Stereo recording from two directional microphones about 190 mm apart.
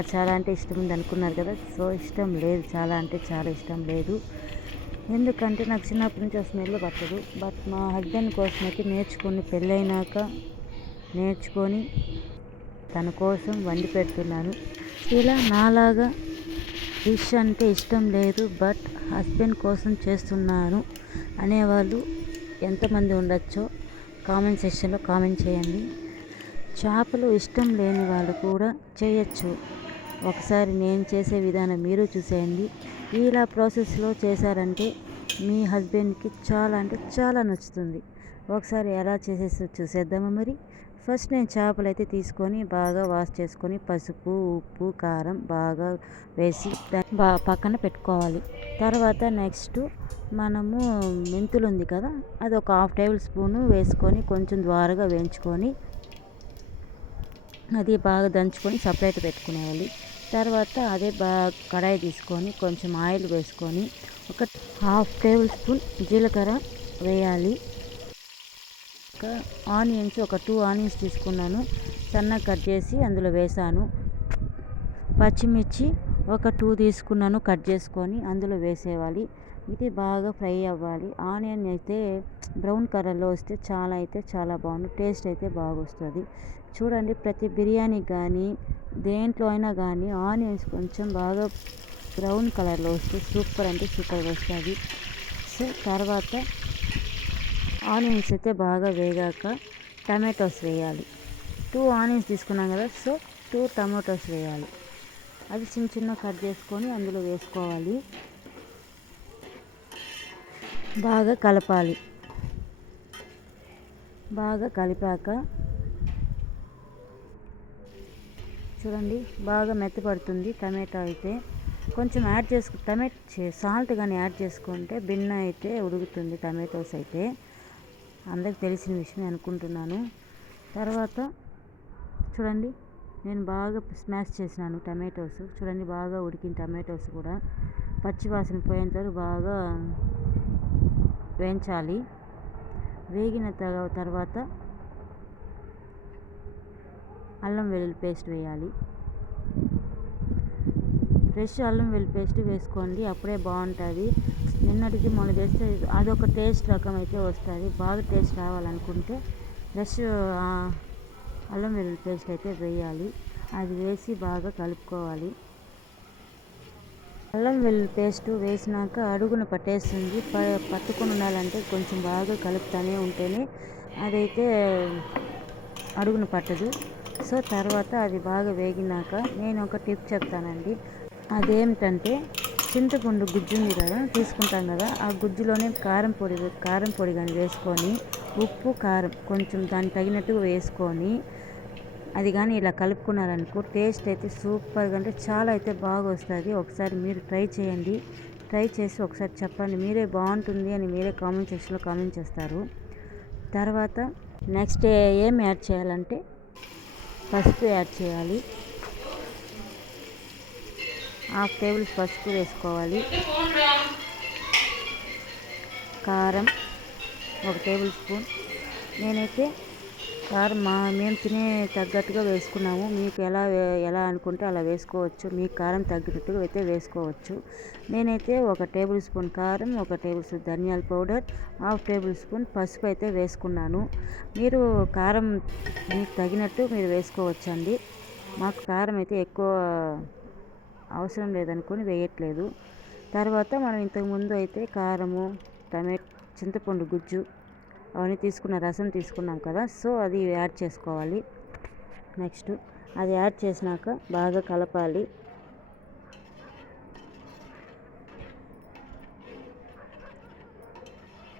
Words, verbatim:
చాలా అంటే ఇష్టం ఉంది అనుకున్నారు కదా. సో ఇష్టం లేదు, చాలా అంటే చాలా ఇష్టం లేదు. ఎందుకంటే నాకు చిన్నప్పటి నుంచి ఆ స్మెల్ పట్టదు. బట్ మా హస్బెండ్ కోసం అయితే నేర్చుకొని పెళ్ళైనాక నేర్చుకొని తన కోసం వండి పెడుతున్నాను. ఇలా నాలాగా ఫిష్ అంటే ఇష్టం లేదు బట్ హస్బెండ్ కోసం చేస్తున్నాను అనేవాళ్ళు ఎంతమంది ఉండొచ్చో కామెంట్ సెక్షన్లో కామెంట్ చేయండి. చేపలు ఇష్టం లేని వాళ్ళు కూడా చేయొచ్చు. ఒకసారి నేను చేసే విధానం మీరు చూసేయండి. ఇలా ప్రాసెస్లో చేశారంటే మీ హస్బెండ్కి చాలా అంటే చాలా నచ్చుతుంది. ఒకసారి ఎలా చేసేసి చూసేద్దామా మరి. ఫస్ట్ నేను చేపలు అయితే తీసుకొని బాగా వాష్ చేసుకొని పసుపు ఉప్పు కారం బాగా వేసి బా పక్కన పెట్టుకోవాలి. తర్వాత నెక్స్ట్ మనము మెంతులు ఉంది కదా, అది ఒక హాఫ్ టేబుల్ స్పూను వేసుకొని కొంచెం ద్వారగా వేయించుకొని అది బాగా దంచుకొని సపరేట్ పెట్టుకునేవాలి. తర్వాత అదే బాగా కడాయి తీసుకొని కొంచెం ఆయిల్ వేసుకొని ఒక హాఫ్ టేబుల్ స్పూన్ జీలకర్ర వేయాలి. ఆనియన్స్ ఒక టూ ఆనియన్స్ తీసుకున్నాను, సన్నగా కట్ చేసి అందులో వేసాను. పచ్చిమిర్చి ఒక టూ తీసుకున్నాను, కట్ చేసుకొని అందులో వేసేయాలి. ఇది బాగా ఫ్రై అవ్వాలి. ఆనియన్ అయితే బ్రౌన్ కలర్లో వస్తే చాలా అయితే చాలా బాగుంది, టేస్ట్ అయితే బాగా వస్తుంది. చూడండి, ప్రతి బిర్యానీ కానీ దేంట్లో అయినా కానీ ఆనియన్స్ కొంచెం బాగా బ్రౌన్ కలర్లో వస్తే సూపర్ అంటే సూపర్గా వస్తుంది. సో తర్వాత ఆనియన్స్ అయితే బాగా వేగాక టమాటోస్ వేయాలి. టూ ఆనియన్స్ తీసుకున్నాం కదా, సో టూ టమాటోస్ వేయాలి. అది చిన్న చిన్న కట్ చేసుకొని అందులో వేసుకోవాలి. బాగా కలపాలి. బాగా కలిపాక చూడండి బాగా మెత్తపడుతుంది టమాటో అయితే. కొంచెం యాడ్ చేసుకు టమాటో సాల్ట్ కానీ యాడ్ చేసుకుంటే బిన్న అయితే ఉడుకుతుంది టమాటోస్ అయితే. అందరికి తెలిసిన విషయం అనుకుంటున్నాను. తర్వాత చూడండి నేను బాగా స్మాష్ చేసినాను టమాటోస్. చూడండి బాగా ఉడికిన టమాటోస్ కూడా పచ్చివాసన పోయేంత వరకు బాగా వేయించాలి. వేగిన తర్వాత అల్లం వెల్లుల్లి పేస్ట్ వేయాలి. ఫ్రెష్ అల్లం వెల్లుల్లి పేస్ట్ వేసుకోండి, అప్పుడే బాగుంటుంది. నిన్నటికి మొన్న చేస్తే అదొక టేస్ట్ రకం అయితే వస్తుంది. బాగా టేస్ట్ రావాలనుకుంటే ఫ్రెష్ అల్లం వెల్లుల్లి పేస్ట్ అయితే వేయాలి. అది వేసి బాగా కలుపుకోవాలి. అల్లం వెల్లుల్లి పేస్ట్ వేసినాక అడుగున పట్టేస్తుంది. ప పట్టుకొని ఉండాలంటే కొంచెం బాగా కలుపుతూనే ఉంటేనే అదైతే అడుగున పట్టదు. సో తర్వాత అది బాగా వేగినాక నేను ఒక టిప్ చెప్తానండి. అదేమిటంటే చింతపండు గుజ్జు ఉంది కదా, తీసుకుంటాం కదా, ఆ గుజ్జులోనే కారం పొడి కారం పొడి కానీ వేసుకొని ఉప్పు కారం కొంచెం దానికి తగినట్టుగా వేసుకొని అది కానీ ఇలా కలుపుకున్నారనుకో టేస్ట్ అయితే సూపర్గా అంటే చాలా అయితే బాగా వస్తుంది. ఒకసారి మీరు ట్రై చేయండి. ట్రై చేసి ఒకసారి చెప్పండి, మీరే బాగుంటుంది అని మీరే కామెంట్ సెక్షన్లో కామెంట్ చేస్తారు. తర్వాత నెక్స్ట్ ఏం యాడ్ చేయాలంటే పసుపు యాడ్ చేయాలి. హాఫ్ టేబుల్ పసుపు వేసుకోవాలి. కారం ఒక టేబుల్ స్పూన్. నేనైతే కారం మా మేము తినే తగ్గట్టుగా వేసుకున్నాము. మీకు ఎలా ఎలా అనుకుంటే అలా వేసుకోవచ్చు. మీ కారం తగ్గినట్టుగా అయితే వేసుకోవచ్చు. నేనైతే ఒక టేబుల్ స్పూన్ కారం, ఒక టేబుల్ స్పూన్ ధనియాల పౌడర్, హాఫ్ టేబుల్ స్పూన్ పసుపు అయితే వేసుకున్నాను. మీరు కారం మీకు తగినట్టు మీరు వేసుకోవచ్చండి. మాకు కారం అయితే ఎక్కువ అవసరం లేదనుకొని వేయట్లేదు. తర్వాత మనం ఇంతకుముందు అయితే కారము టమాటో చింతపండు గుజ్జు అవన్నీ తీసుకున్న రసం తీసుకున్నాం కదా, సో అది యాడ్ చేసుకోవాలి. నెక్స్ట్ అది యాడ్ చేసినాక బాగా కలపాలి.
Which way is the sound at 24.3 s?
35° left (ahead or behind).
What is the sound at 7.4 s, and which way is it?
Speech, 30° left (ahead or behind).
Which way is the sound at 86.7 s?
25° left (ahead or behind).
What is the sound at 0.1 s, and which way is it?
Speech, 25° left (ahead or behind).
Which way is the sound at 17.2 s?
40° left (ahead or behind).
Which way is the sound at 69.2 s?
35° left (ahead or behind).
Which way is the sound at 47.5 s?
35° left (ahead or behind).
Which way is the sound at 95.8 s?
25° left (ahead or behind).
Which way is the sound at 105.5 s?
15° left (ahead or behind).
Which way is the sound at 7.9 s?
15° left (ahead or behind).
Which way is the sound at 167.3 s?
25° left (ahead or behind).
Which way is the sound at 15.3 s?
45° left (ahead or behind).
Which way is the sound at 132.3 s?
10° left (ahead or behind).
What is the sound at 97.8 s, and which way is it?
Speech, 30° left (ahead or behind).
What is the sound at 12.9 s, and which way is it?
Speech, 20° left (ahead or behind).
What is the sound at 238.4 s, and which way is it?
Speech, 20° left (ahead or behind).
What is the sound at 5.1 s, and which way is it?
Speech, 20° left (ahead or behind).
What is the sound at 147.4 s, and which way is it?
Speech, 15° left (ahead or behind).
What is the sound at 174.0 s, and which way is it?
Speech, 20° left (ahead or behind).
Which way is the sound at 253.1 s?
10° left (ahead or behind).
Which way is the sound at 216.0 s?
20° left (ahead or behind).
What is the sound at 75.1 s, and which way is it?
Speech, 40° left (ahead or behind).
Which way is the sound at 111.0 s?
35° left (ahead or behind).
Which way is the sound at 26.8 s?
40° left (ahead or behind).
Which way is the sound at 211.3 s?
15° left (ahead or behind).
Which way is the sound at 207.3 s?
25° left (ahead or behind).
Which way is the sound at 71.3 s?
35° left (ahead or behind).